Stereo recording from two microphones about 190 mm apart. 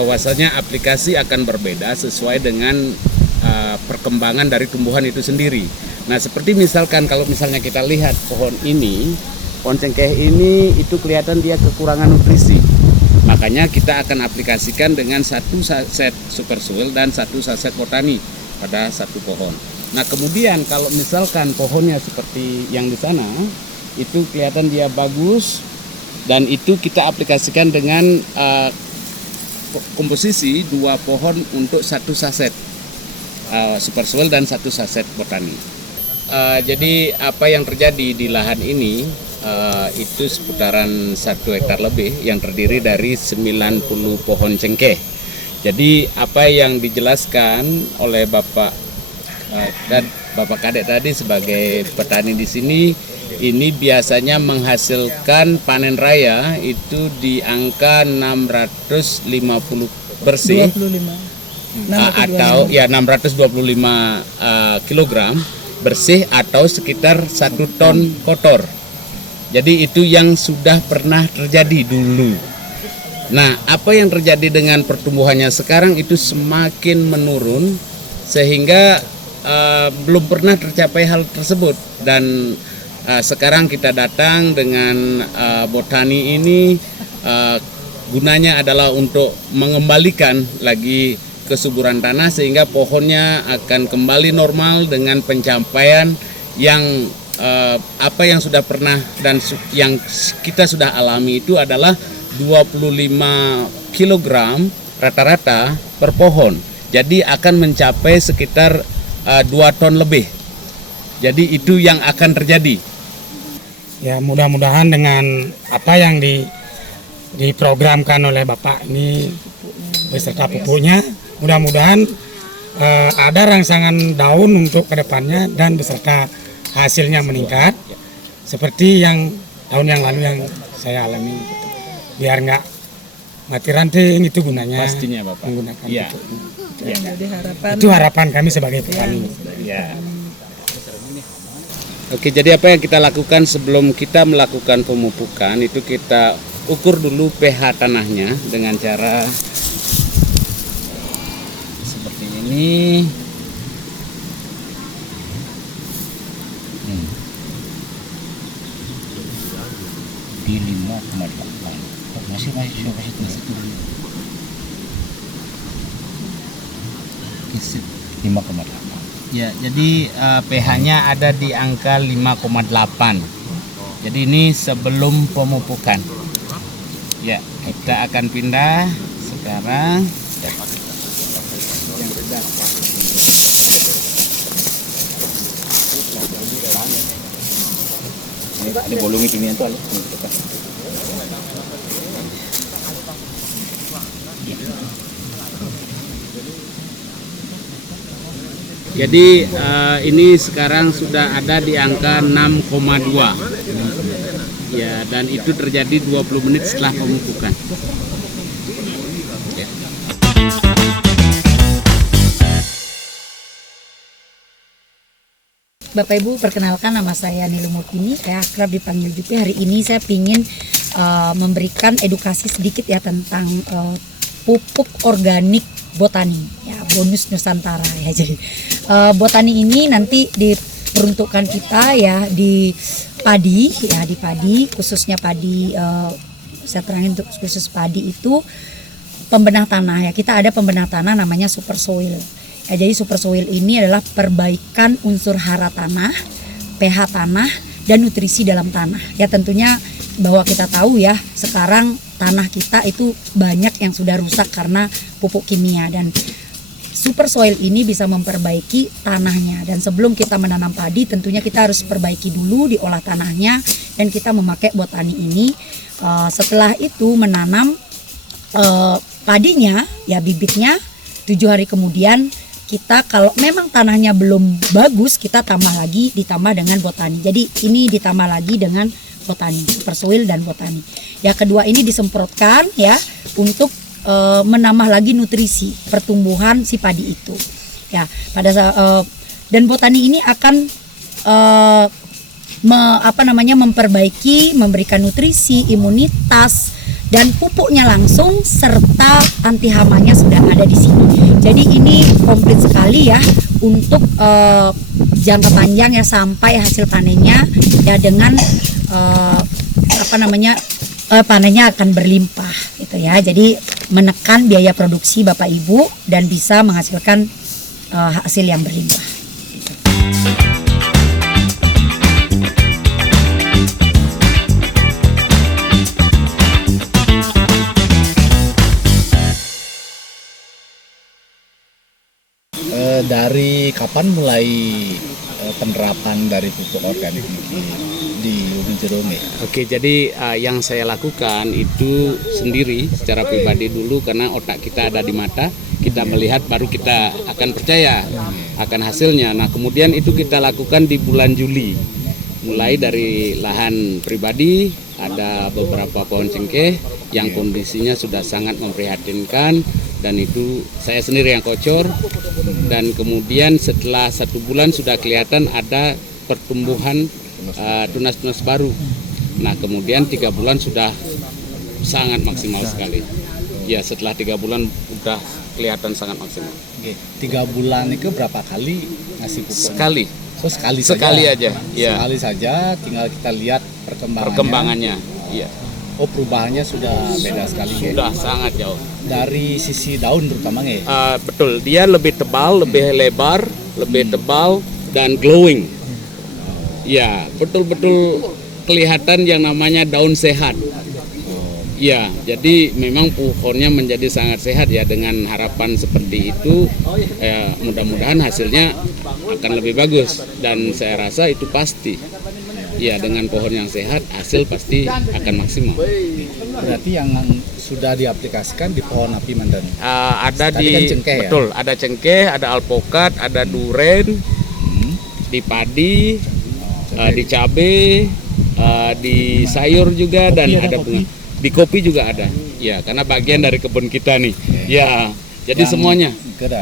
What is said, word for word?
Bahwasanya aplikasi akan berbeda sesuai dengan uh, perkembangan dari tumbuhan itu sendiri. Nah, seperti misalkan kalau misalnya kita lihat pohon ini, pohon cengkeh ini itu kelihatan dia kekurangan nutrisi. Makanya kita akan aplikasikan dengan satu saset super soil dan satu saset botani pada satu pohon. Nah, kemudian kalau misalkan pohonnya seperti yang di sana, itu kelihatan dia bagus dan itu kita aplikasikan dengan uh, komposisi dua pohon untuk satu saset uh, super soil dan satu saset botani. Uh, jadi apa yang terjadi di lahan ini uh, itu seputaran satu hektar lebih yang terdiri dari sembilan puluh pohon cengkeh. Jadi apa yang dijelaskan oleh Bapak uh, dan Bapak Kadek tadi sebagai petani di sini, ini biasanya menghasilkan panen raya itu di angka enam ratus lima puluh bersih dua puluh lima. Uh, atau ya enam ratus dua puluh lima uh, kilogram bersih atau sekitar satu ton kotor. Jadi itu yang sudah pernah terjadi dulu. Nah, apa yang terjadi dengan pertumbuhannya sekarang itu semakin menurun sehingga uh, belum pernah tercapai hal tersebut. Dan uh, sekarang kita datang dengan uh, botani ini uh, gunanya adalah untuk mengembalikan lagi kesuburan tanah sehingga pohonnya akan kembali normal dengan pencapaian yang eh, apa yang sudah pernah dan su yang kita sudah alami itu adalah dua puluh lima kilogram rata-rata per pohon. Jadi akan mencapai sekitar eh, dua ton lebih. Jadi itu yang akan terjadi. Ya, mudah-mudahan dengan apa yang di diprogramkan oleh Bapak ini beserta pupuknya, mudah-mudahan uh, ada rangsangan daun untuk kedepannya dan beserta hasilnya meningkat seperti yang tahun yang lalu yang saya alami, gitu. Biar nggak mati ranting, itu gunanya. Pastinya Bapak menggunakan ya. Itu. Ya. Itu harapan kami sebagai petani. Ya. Oke, jadi apa yang kita lakukan sebelum kita melakukan pemupukan itu kita ukur dulu pH tanahnya dengan cara ini. Hmm. Di lima koma delapan. Masih masih masih masih lima koma delapan. Ya, jadi uh, pH-nya ada di angka lima koma delapan. Jadi ini sebelum pemupukan. Ya, kita akan pindah sekarang. Ini volume kimia itu alih. Jadi uh, ini sekarang sudah ada di angka enam koma dua. Ya, dan itu terjadi dua puluh menit setelah pemupukan. Bapak Ibu, perkenalkan nama saya Nilu Murtini, saya akrab dipanggil Jupi. Hari ini saya ingin uh, memberikan edukasi sedikit ya tentang uh, pupuk organik botani, ya bonus Nusantara ya. Jadi uh, botani ini nanti diperuntukkan kita ya di padi, ya di padi khususnya padi uh, saya peranin untuk khusus padi itu pembenah tanah ya. Kita ada pembenah tanah namanya super soil. Ya, jadi super soil ini adalah perbaikan unsur hara tanah, pH tanah, dan nutrisi dalam tanah. Ya tentunya bahwa kita tahu ya sekarang tanah kita itu banyak yang sudah rusak karena pupuk kimia, dan super soil ini bisa memperbaiki tanahnya. Dan sebelum kita menanam padi tentunya kita harus perbaiki dulu, diolah tanahnya, dan kita memakai botani ini. Uh, setelah itu menanam uh, padinya ya, bibitnya tujuh hari kemudian kita, kalau memang tanahnya belum bagus, kita tambah lagi, ditambah dengan botani. Jadi ini ditambah lagi dengan botani, super soil dan botani. Ya kedua ini disemprotkan ya untuk e, menambah lagi nutrisi pertumbuhan si padi itu. Ya pada e, dan botani ini akan e, me, apa namanya memperbaiki, memberikan nutrisi, imunitas, dan pupuknya langsung serta anti hamanya sudah ada di sini. Jadi ini komplit sekali ya untuk uh, jangka panjang ya sampai hasil panennya ya, dengan uh, apa namanya uh, panennya akan berlimpah gitu ya. Jadi menekan biaya produksi Bapak Ibu dan bisa menghasilkan uh, hasil yang berlimpah. Gitu. Dari kapan mulai uh, penerapan dari pupuk organik di, di Umi Jerome? Oke, jadi uh, yang saya lakukan itu sendiri secara pribadi dulu, karena otak kita ada di mata, kita melihat baru kita akan percaya akan hasilnya. Nah kemudian itu kita lakukan di bulan Juli, mulai dari lahan pribadi, ada beberapa pohon cengkeh yang kondisinya sudah sangat memprihatinkan, dan itu saya sendiri yang kocor. Dan kemudian setelah satu bulan sudah kelihatan ada pertumbuhan uh, tunas-tunas baru. Nah kemudian tiga bulan sudah sangat maksimal sekali. Ya setelah tiga bulan sudah kelihatan sangat maksimal. Oke, tiga bulan itu berapa kali ngasih pupuk? Sekali. So, sekali sekali saja. aja. Ya. Sekali saja, tinggal kita lihat perkembangannya. Perkembangannya, iya. Oh perubahannya sudah beda sekali. Sudah ya? Sangat jauh. Dari sisi daun terutama ya? Uh, betul, dia lebih tebal, lebih hmm. lebar, lebih hmm. tebal dan glowing. Hmm. Ya, betul-betul kelihatan yang namanya daun sehat. Oh. Ya, jadi memang pohonnya menjadi sangat sehat ya. Dengan harapan seperti itu, eh, mudah-mudahan hasilnya akan lebih bagus, dan saya rasa itu pasti. Ya, dengan pohon yang sehat hasil pasti akan maksimal. Berarti yang sudah diaplikasikan di pohon api mandan? Uh, ada Tadi di kan cengkeh, betul, ya? Ada cengkeh, ada alpokat, ada duren, hmm. di padi, oh, uh, di cabai, uh, di sayur juga, kopi dan ada, ada kopi. Di kopi juga ada. Ya, karena bagian dari kebun kita nih. Okay. Ya, jadi yang semuanya.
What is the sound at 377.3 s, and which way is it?
Speech, 60° right (ahead or behind).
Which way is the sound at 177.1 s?
55° right (ahead or behind).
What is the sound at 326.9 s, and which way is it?
Music, centre (ahead or behind).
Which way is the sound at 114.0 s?
55° right (ahead or behind).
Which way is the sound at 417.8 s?
60° right (ahead or behind).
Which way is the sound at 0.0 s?
65° right (ahead or behind).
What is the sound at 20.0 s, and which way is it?
Speech, 65° right (ahead or behind).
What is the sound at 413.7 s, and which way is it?
Speech, 55° right (ahead or behind).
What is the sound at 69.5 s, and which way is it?
A man's voice, 65° right (ahead or behind).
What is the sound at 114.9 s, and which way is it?
Speech, 60° right (ahead or behind).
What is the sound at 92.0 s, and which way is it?
Speech, 65° right (ahead or behind).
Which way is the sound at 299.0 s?
65° right (ahead or behind).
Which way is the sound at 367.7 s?
50° right (ahead or behind).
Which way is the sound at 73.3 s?
70° right (ahead or behind).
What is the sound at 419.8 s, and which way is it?
Speech, 10° right (ahead or behind).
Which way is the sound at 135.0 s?
40° right (ahead or behind).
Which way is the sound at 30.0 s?
60° right (ahead or behind).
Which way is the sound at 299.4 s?
65° right (ahead or behind).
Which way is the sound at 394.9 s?
45° right (ahead or behind).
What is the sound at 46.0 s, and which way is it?
A man's voice, 70° right (ahead or behind).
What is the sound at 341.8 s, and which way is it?
Speech, 50° right (ahead or behind).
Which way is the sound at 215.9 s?
65° right (ahead or behind).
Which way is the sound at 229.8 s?
60° right (ahead or behind).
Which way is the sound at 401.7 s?
55° right (ahead or behind).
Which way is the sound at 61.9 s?
65° right (ahead or behind).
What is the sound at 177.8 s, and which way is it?
Speech, 55° right (ahead or behind).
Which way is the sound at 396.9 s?
55° right (ahead or behind).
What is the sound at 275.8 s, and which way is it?
Speech, 70° right (ahead or behind).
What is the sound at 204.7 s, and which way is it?
Speech, 65° right (ahead or behind).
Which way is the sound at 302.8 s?
65° right (ahead or behind).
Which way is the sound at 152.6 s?
55° right (ahead or behind).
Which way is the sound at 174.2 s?
60° right (ahead or behind).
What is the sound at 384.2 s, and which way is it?
Speech, 20° right (ahead or behind).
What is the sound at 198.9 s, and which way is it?
Speech, 65° right (ahead or behind).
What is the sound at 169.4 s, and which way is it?
Speech, 60° right (ahead or behind).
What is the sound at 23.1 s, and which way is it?
Speech, 45° right (ahead or behind).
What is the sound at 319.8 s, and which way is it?
Music, centre (ahead or behind).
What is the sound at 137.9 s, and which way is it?
Speech, 60° right (ahead or behind).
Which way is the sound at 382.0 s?
65° right (ahead or behind).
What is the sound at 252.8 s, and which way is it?
Speech, 65° right (ahead or behind).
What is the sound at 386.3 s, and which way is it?
Speech, 65° right (ahead or behind).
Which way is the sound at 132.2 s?
65° right (ahead or behind).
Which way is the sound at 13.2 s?
45° right (ahead or behind).